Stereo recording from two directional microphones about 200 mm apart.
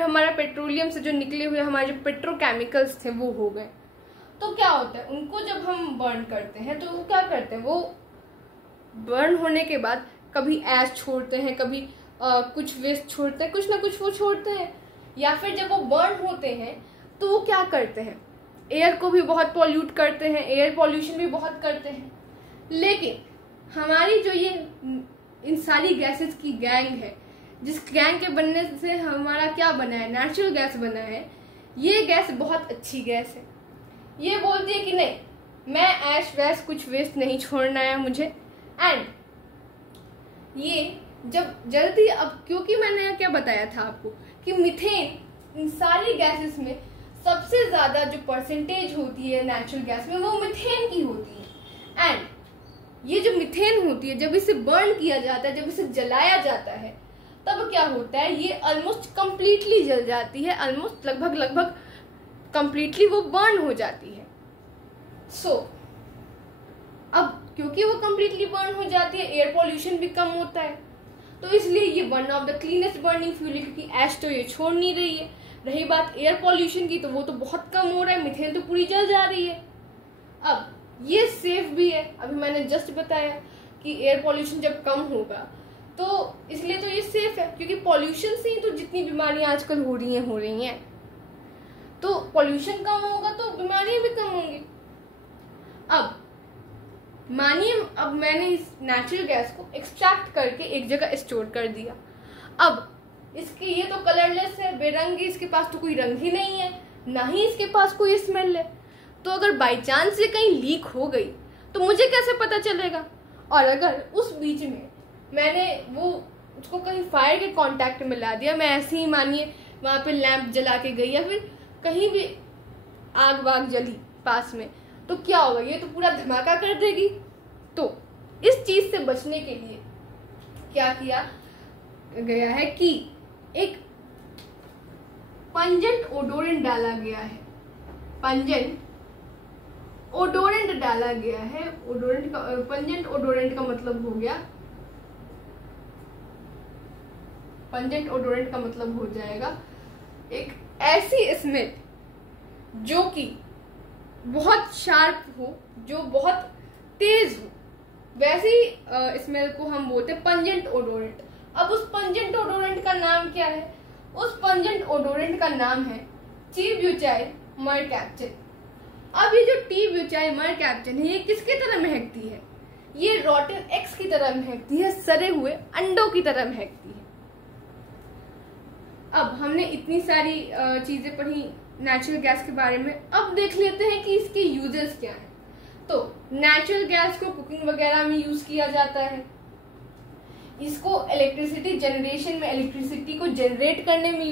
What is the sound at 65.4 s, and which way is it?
A woman's voice, 40° right (ahead or behind).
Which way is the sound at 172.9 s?
35° right (ahead or behind).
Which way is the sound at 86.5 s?
35° right (ahead or behind).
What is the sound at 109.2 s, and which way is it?
A woman's voice, centre (ahead or behind).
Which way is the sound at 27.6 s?
60° right (ahead or behind).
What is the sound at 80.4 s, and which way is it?
A woman's voice, 50° right (ahead or behind).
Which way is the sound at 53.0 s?
35° right (ahead or behind).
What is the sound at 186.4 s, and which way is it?
A woman's voice, 50° right (ahead or behind).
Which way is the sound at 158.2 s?
45° right (ahead or behind).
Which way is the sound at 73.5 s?
30° right (ahead or behind).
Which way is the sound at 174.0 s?
15° right (ahead or behind).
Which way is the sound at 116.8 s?
30° right (ahead or behind).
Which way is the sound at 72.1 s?
50° right (ahead or behind).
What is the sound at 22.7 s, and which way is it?
A woman's voice, 50° right (ahead or behind).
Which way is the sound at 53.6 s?
50° right (ahead or behind).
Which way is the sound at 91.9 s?
Centre (ahead or behind).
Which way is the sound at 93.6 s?
35° right (ahead or behind).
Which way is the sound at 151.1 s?
40° right (ahead or behind).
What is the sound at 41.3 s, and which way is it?
A woman's voice, 45° right (ahead or behind).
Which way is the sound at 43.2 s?
55° right (ahead or behind).